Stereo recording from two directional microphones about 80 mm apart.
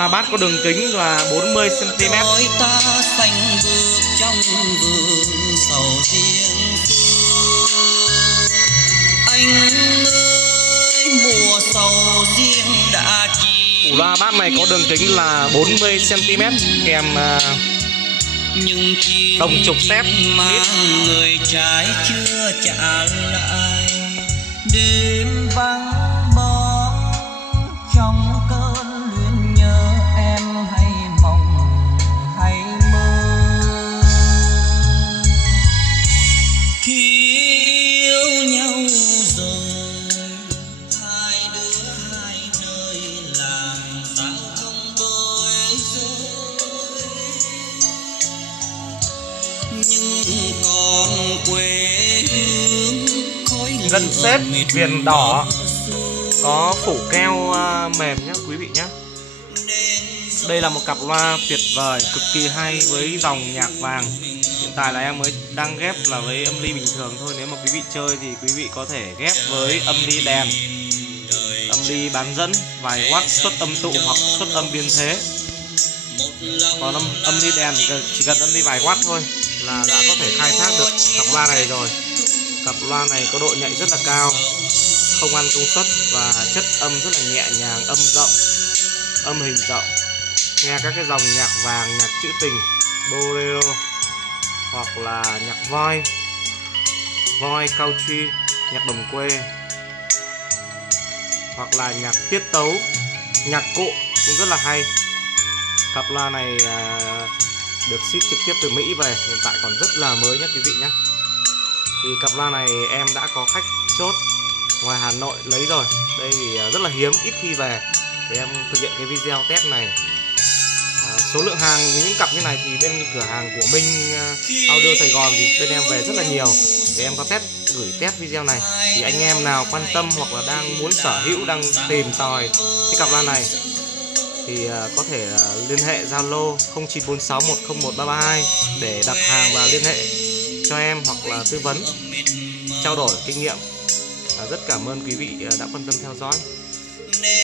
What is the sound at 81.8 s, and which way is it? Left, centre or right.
Music, centre.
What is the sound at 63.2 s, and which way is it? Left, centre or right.
Speech, centre.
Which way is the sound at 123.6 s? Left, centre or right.
Left.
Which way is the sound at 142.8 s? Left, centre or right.
Left.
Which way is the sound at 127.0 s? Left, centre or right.
Left.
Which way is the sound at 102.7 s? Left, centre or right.
Centre.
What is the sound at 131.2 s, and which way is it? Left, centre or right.
Speech, left.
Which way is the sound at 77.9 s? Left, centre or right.
Left.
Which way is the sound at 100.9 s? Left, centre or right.
Left.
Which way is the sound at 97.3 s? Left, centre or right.
Left.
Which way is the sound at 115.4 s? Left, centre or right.
Left.